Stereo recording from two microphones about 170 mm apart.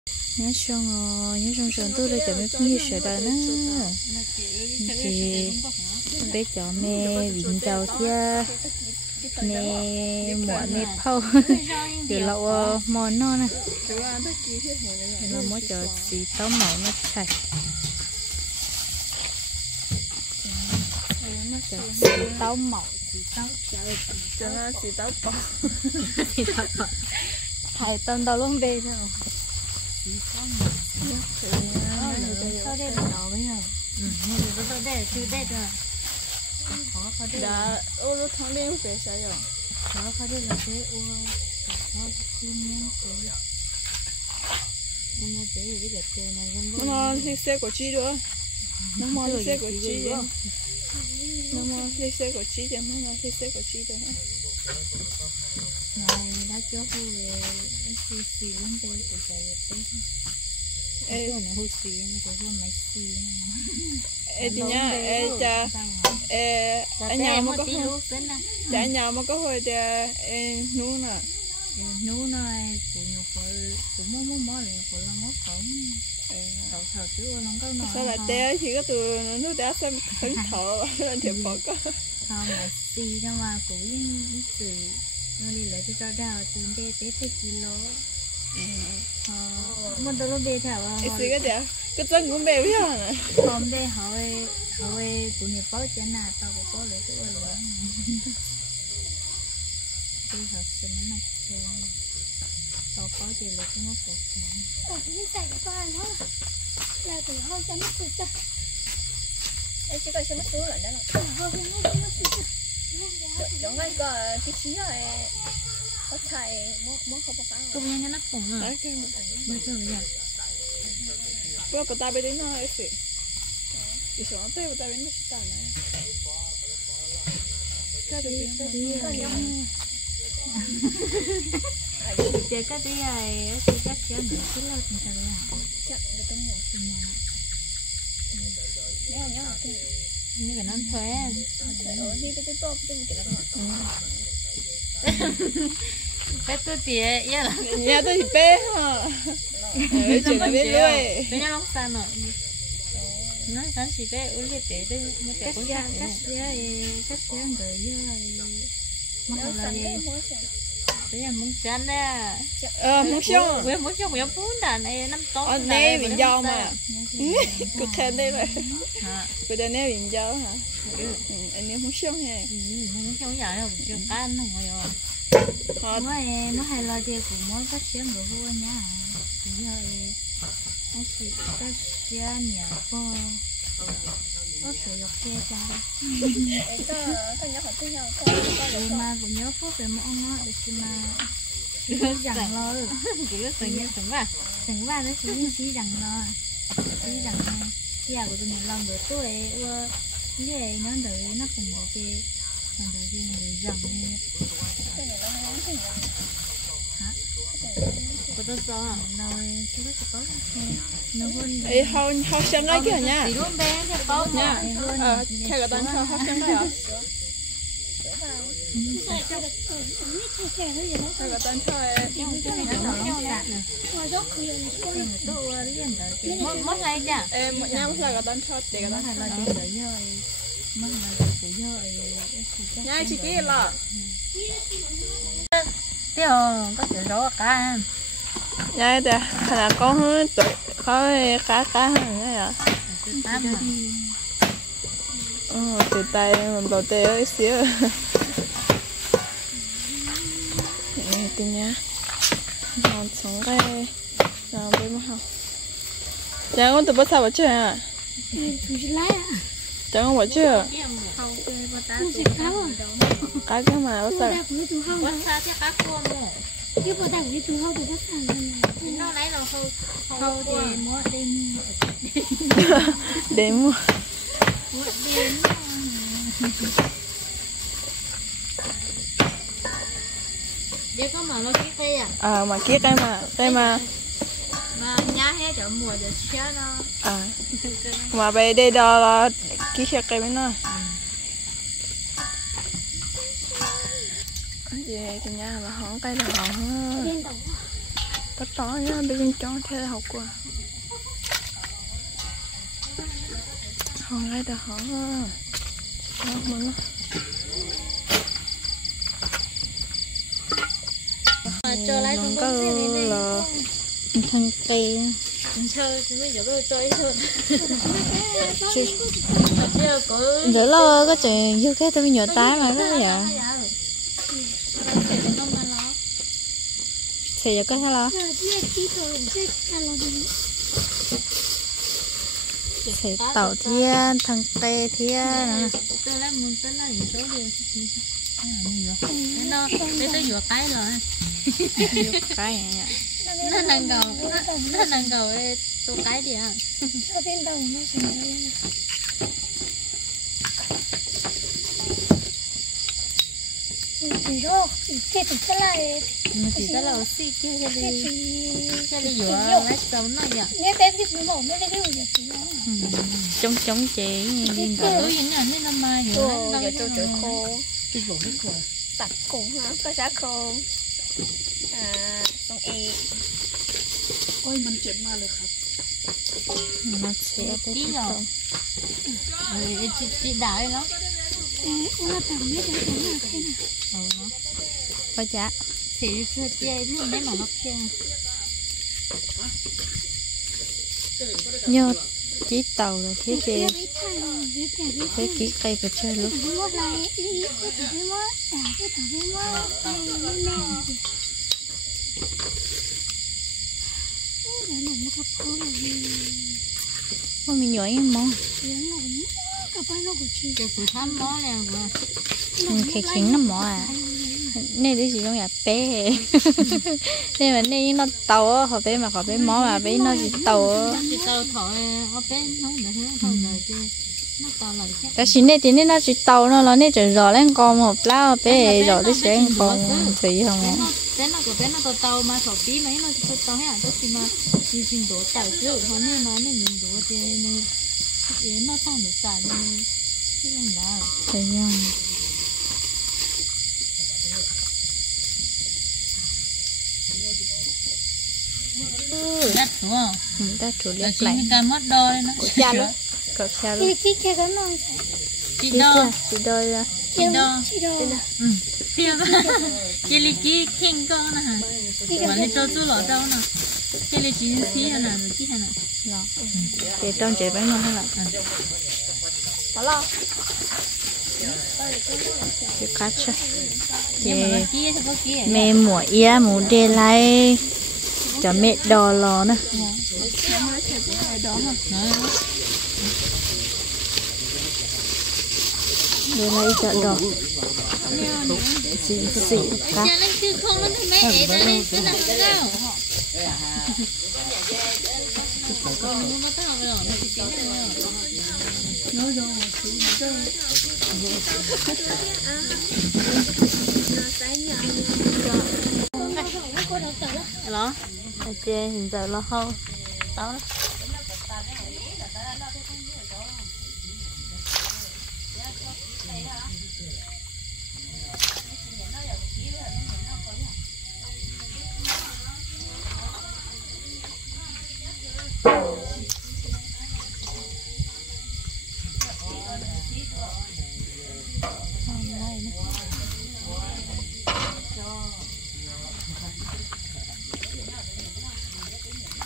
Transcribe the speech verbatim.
nhớ xong nhớ xong rồi tôi lại chọn mấy cái sợi đó nữa thì bé chọn mẹ vịn dầu kia mẹ muộn mẹ phao từ lâu mòn non nè là mỗi chỗ xì táo màu nó chảy xì táo màu xì táo chảy cho nó xì táo bò xì táo bò thầy tâm đâu luôn bê thôi xì táo màu sao đây là đỏ bây giờ ừ nhưng mà sao đây chưa đây rồi đã ô lúc tháng đêm về sao rồi đó phải đây là cái ô nó thiên nhiên rồi nó để cái đẹp trời này nó mà đi xe của chị nữa nó mà đi xe của chị nữa nó mà đi xe của chị nữa nó mà đi xe của chị nữa này đã cho hồi xì xì lên đây của chạy tới ê này hồi xì nó có con máy xì ê thì nhá ê cha ê anh nhà mà có cha nhà mà có hồi thì ê nú nè nú này của nhiều khối của mó mó mó này của là mó khổng thầu thầu chứ nó có nói sao là té thì có từ nó đá xem thằng thở thì bỏ có không máy xì đâu mà của những sự nó đi lấy cho đào tiền để té tới kilo mình đâu có bê thảo à? Cái gì cái gì? Cái chân cũng bê biết hả? Không bê hỏi hỏi của nhiều bao chân à, tao có bao lấy cái bao lấy. Cái học sinh nó nè, tao bao tiền lấy cái mất một chân. Ủa, như vậy cái con ăn thôi, là từ hôm cho nó từ từ. Em chỉ cần cho nó xuống lại đó là. Hôm cho nó từ từ. Chẳng phải có cái gì rồi. Có thầy mua mua không có phải không? Cũng nó cũng à? Mới thử vậy. Bữa bữa ta bên đấy nó ấy gì? Thì sao nó tới bữa ta bên nó sẽ này? Cái gì cái gì? Chơi cái gì này? Chơi chắc chắn được chứ là tình trạng nào? Chắc để tôi mua từ nhà. Nhớ nhớ cái như cái non thuế. Ở đi cái cái top tôi một cái là ngọt. Bé tôi tía, iya là nhà tôi thì bé hả? Bé chuyện là bé nuôi. Bé nhà long san rồi. Nó san chỉ bé uống liệt bé đấy, một bé cũng ra cắt ra, cắt ra rồi rồi. Mà là gì? Bé nhà muốn chán đấy. Ờ muốn xong. Bé muốn xong, bé muốn đàn này năm tốt. Ở đây mình dâu mà. Cứ khen đây mà. Cứ đây này mình dâu hả? Anh em muốn xong nha. Muốn xong giờ đâu, chưa ăn không rồi. Nó em nó hay lo chơi cùng món cắt xén rồi vui nha. Rồi anh chị cắt xén nhà cô. Có sử dụng xe cha. Có có nhớ phải nhau có có mà cũng nhớ phút về món nó để xem mà. Nó rằng lo được. Cứ tự nhiên sẵn vào. Sẵn vào nó chỉ chỉ rằng lo. Chỉ rằng nhà của tôi nhiều lòng rồi tôi cái nó đợi nó cùng được cái còn đợi cái người rằng này. Cái này nó không có hả? Có tôi cho rồi chứ có có nó hơn ấy hao hao xem đấy kìa nha. Chỉ luôn bé cái bao nha. Ờ theo cái tên hao hao xem đấy à? Theo cái tên thôi. Mất mất ngay nha. Em một năm theo cái tên thôi để cái tên là chuyện đấy rồi. Mất là chuyện rồi. Nha chị kia là. Thế rồi có chuyện đó cả. Nha đây là con hơi tuổi có cá cá này à. Ờ từ tay mình đầu tê ấy xíu. Này tí nhá. Nó sống cái nào bên mà học. Chẳng có từ bắt sao bắt chơi à? Chẳng có bắt chơi. Cá cái mà bắt sao? Bắt sao chứ cá cua mà. Cái bộ đằng này từ hậu từ bắt sao này. Nó lấy là hậu hậu để mua đêm. Đêm mua. Mua đêm. Dia có mà nó kia cây à? À mà kia cây mà cây mà mà nhá hết chỗ mùa giờ chết nó. À mà về đây đó là kia xe cây mới nói. Về thì nha mà hỏng cây là hỏng có to nhá bên trong thế học qua hỏng cây là hỏng hỏng mà nó cho lấy con có là thằng cây chơi thì mới được chơi thôi giờ lo có chuyện vô cái tôi nhớ tái mà cái gì thì giờ có thế lo thì tàu thiên thằng tê thiên nó để tới vừa cái rồi vừa cái nó đang cầu nó đang cầu tôi cái đi à chỉ đó chỉ tự cái này chỉ cái là xí kia cho đi cho đi vừa lấy sống nó vậy mấy bé biết nó bỏ mấy cái cái gì vậy chống chống chế nhìn đó đối với nhận nên năm mai rồi nó cho trời khô cái bộ cái khô tạt khô hả có giá khô à xong e ôi mình chém mà được không nó sẽ tí rồi chị chị đảo nó nó tầm biết cái nào thế nào có giá thì chưa chơi luôn đấy mà nó kia nhớ chỉ tàu là thế gì thế chỉ cây phải chơi luôn mà mình giỏi em mong cái phụ thắm mó này cái kính nó mỏ à này thì chỉ trong nhà bé nên mà này nó tàu họ bé mà họ bé mó mà bé nó chỉ tàu chỉ tàu thổi họ bé nó để thế thôi rồi chứ nó tàu lại cái gì này thì nó chỉ tàu nó nó này chỉ rõ lên con một lá bé rõ tới sẽ con thủy không bé nó của bé nó tàu tàu mà thổi bí mấy nó chỉ tàu hết à tất nhiên mà chỉ chỉ đổ tàu chứ họ nên nó nên mình đổ thì nên nó không được tàu nên cái gì đó thấy không đất đúng không? Ừ, đất chủ liệt lại. Chỉ cần mất đo đây nó. Xa luôn. Cột xa luôn. Chị kia cái nó. Chị đo. Chị đo ra. Chị đo. Chị đo. Ừ. Kia ba. Chị li kia khen con nè hả? Mà li cho chú lọ đâu nè. Chị li chỉ xí hả nè, rồi chị hả nè. Lọ. Chị trong chị bánh ngon hả nè. Có lo. Chị cắt cho. Chị mẹ mua ia mua để lại. Cho mẹ đo lò nè. Để lấy chợ đỏ. Xì xì cá. Đó. Ok, hiện giờ lo không tao đó.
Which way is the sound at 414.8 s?
Centre (ahead or behind).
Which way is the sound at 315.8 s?
90° left.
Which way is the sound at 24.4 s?
65° right (ahead or behind).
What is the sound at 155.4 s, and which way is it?
Speech, 15° left (ahead or behind).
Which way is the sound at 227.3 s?
75° right (ahead or behind).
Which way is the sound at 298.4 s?
15° left (ahead or behind).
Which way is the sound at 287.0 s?
5° right (ahead or behind).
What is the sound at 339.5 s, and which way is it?
Speech, 65° left (ahead or behind).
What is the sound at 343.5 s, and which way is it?
Speech, 90° left.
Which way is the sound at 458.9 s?
90° left.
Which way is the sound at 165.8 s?
55° right (ahead or behind).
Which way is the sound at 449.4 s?
90° left.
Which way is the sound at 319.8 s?
90° left.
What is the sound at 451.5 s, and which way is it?
Speech, 85° left.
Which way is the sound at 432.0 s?
10° left (ahead or behind).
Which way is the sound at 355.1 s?
60° left (ahead or behind).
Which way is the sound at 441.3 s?
Centre (ahead or behind).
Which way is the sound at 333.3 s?
20° left (ahead or behind).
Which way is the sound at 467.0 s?
15° left (ahead or behind).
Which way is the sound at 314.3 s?
35° left (ahead or behind).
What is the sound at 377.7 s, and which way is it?
Speech, 10° left (ahead or behind).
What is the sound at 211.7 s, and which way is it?
Speech, 50° right (ahead or behind).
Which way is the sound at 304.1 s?
5° left (ahead or behind).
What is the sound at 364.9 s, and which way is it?
Speech, 85° left.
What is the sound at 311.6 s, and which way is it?
Music, 85° left.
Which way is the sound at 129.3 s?
30° right (ahead or behind).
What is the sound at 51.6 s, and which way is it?
Speech, 45° right (ahead or behind).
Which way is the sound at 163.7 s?
Centre (ahead or behind).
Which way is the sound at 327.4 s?
35° left (ahead or behind).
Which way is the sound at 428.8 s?
15° left (ahead or behind).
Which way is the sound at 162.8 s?
50° right (ahead or behind).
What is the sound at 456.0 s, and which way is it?
Speech, 15° left (ahead or behind).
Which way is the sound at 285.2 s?
20° left (ahead or behind).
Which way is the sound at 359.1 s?
85° left.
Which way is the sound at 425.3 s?
5° right (ahead or behind).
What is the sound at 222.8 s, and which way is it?
Speech, 5° left (ahead or behind).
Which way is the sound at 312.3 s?
5° left (ahead or behind).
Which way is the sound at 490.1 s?
70° left (ahead or behind).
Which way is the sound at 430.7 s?
10° left (ahead or behind).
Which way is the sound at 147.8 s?
55° right (ahead or behind).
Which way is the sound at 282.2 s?
15° right (ahead or behind).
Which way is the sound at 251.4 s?
40° right (ahead or behind).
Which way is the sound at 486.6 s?
15° left (ahead or behind).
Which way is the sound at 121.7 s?
50° right (ahead or behind).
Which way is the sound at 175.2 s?
Centre (ahead or behind).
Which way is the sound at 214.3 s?
65° right (ahead or behind).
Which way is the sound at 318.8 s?
35° left (ahead or behind).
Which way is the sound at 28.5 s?
60° left (ahead or behind).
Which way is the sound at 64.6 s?
45° right (ahead or behind).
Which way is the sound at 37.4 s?
85° right.